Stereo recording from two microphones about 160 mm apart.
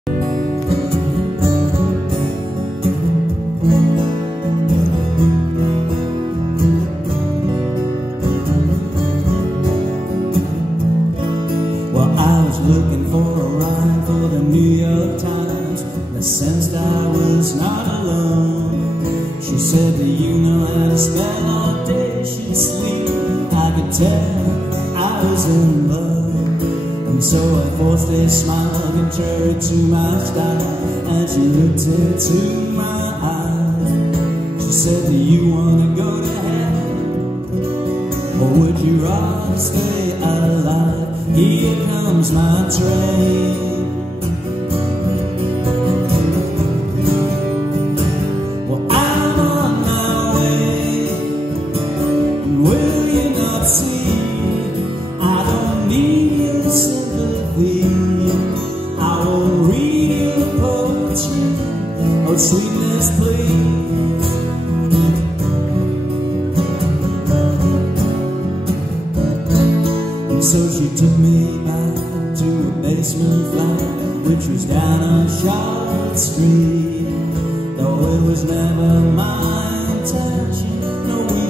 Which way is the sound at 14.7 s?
35° right (ahead or behind).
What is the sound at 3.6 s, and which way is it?
Music, 30° right (ahead or behind).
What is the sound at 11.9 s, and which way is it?
Music, 35° right (ahead or behind).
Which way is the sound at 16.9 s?
35° right (ahead or behind).